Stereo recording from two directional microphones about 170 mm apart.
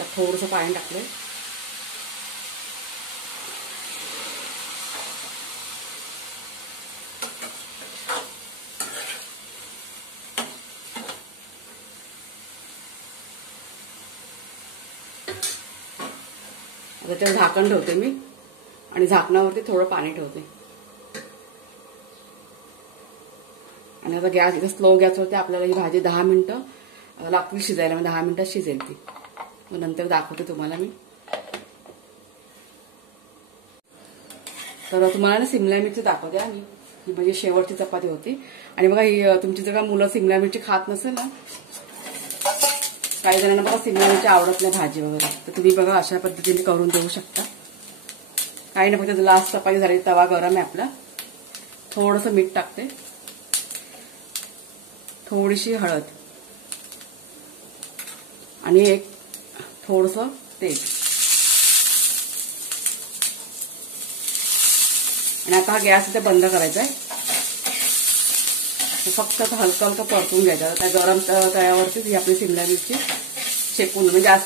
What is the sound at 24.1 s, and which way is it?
Speech, 70° right (ahead or behind).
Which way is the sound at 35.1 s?
75° right (ahead or behind).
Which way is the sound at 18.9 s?
60° right (ahead or behind).